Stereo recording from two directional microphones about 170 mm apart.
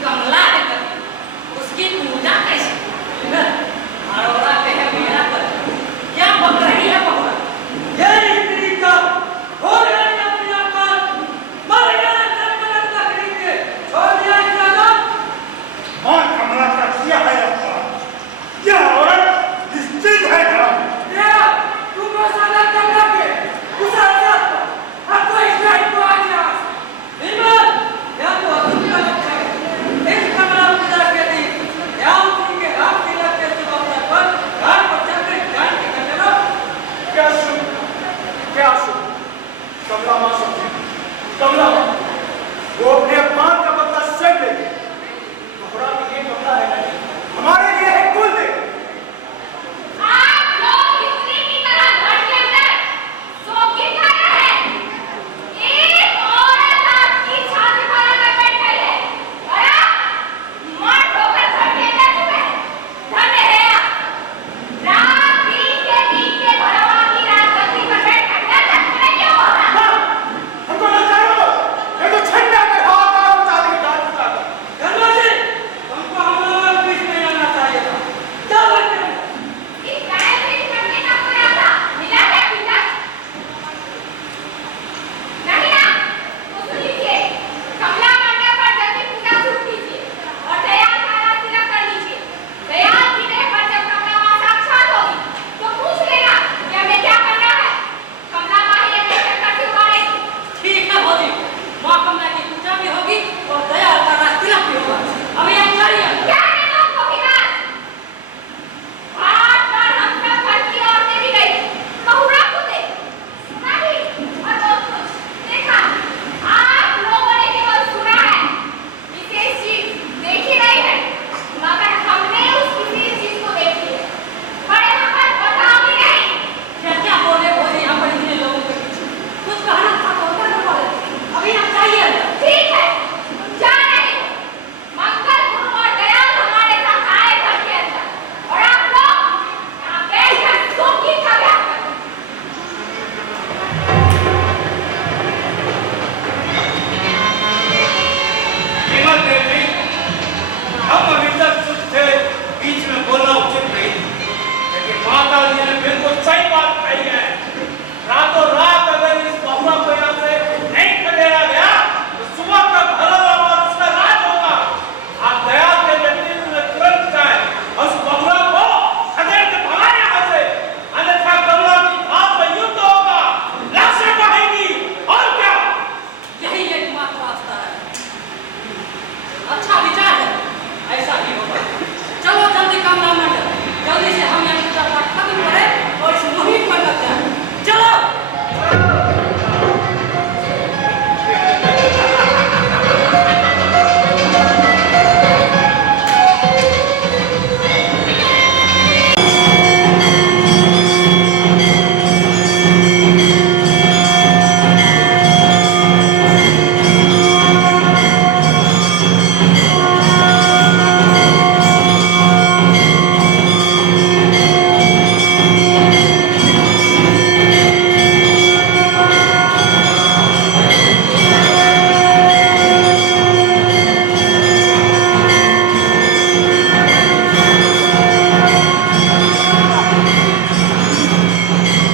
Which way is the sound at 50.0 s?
10° right (ahead or behind).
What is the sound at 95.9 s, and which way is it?
Children playing, 10° right (ahead or behind).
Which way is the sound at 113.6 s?
10° right (ahead or behind).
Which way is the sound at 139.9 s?
10° right (ahead or behind).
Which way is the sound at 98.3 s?
10° right (ahead or behind).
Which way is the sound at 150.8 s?
10° right (ahead or behind).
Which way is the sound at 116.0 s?
15° right (ahead or behind).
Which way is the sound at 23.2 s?
15° right (ahead or behind).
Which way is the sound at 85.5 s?
10° right (ahead or behind).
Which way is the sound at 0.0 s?
10° right (ahead or behind).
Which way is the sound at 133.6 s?
10° right (ahead or behind).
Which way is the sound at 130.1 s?
25° right (ahead or behind).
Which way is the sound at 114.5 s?
15° right (ahead or behind).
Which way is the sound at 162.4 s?
10° right (ahead or behind).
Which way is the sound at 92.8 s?
10° right (ahead or behind).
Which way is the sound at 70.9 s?
10° right (ahead or behind).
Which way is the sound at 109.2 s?
15° right (ahead or behind).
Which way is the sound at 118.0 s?
15° right (ahead or behind).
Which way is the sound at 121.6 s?
10° right (ahead or behind).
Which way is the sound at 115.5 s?
10° right (ahead or behind).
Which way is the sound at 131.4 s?
10° right (ahead or behind).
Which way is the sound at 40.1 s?
10° right (ahead or behind).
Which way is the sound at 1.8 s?
10° right (ahead or behind).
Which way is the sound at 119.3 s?
10° right (ahead or behind).